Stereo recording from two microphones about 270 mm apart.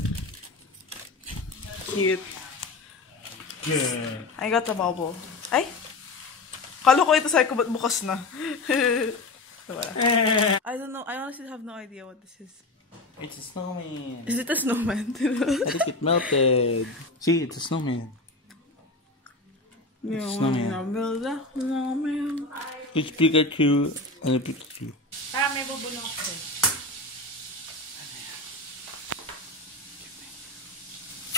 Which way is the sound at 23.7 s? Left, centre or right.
Left.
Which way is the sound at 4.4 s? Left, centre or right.
Centre.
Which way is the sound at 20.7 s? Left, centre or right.
Centre.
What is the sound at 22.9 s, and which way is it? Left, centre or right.
Speech, centre.